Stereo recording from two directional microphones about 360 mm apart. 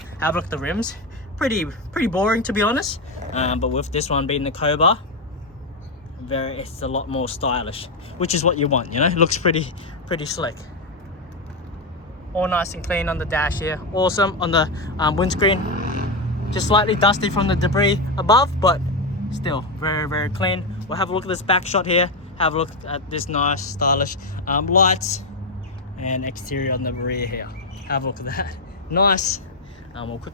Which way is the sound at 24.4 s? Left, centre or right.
Left.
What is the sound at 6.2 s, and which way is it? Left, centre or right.
Speech, centre.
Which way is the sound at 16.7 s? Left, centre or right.
Centre.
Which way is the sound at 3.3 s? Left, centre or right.
Centre.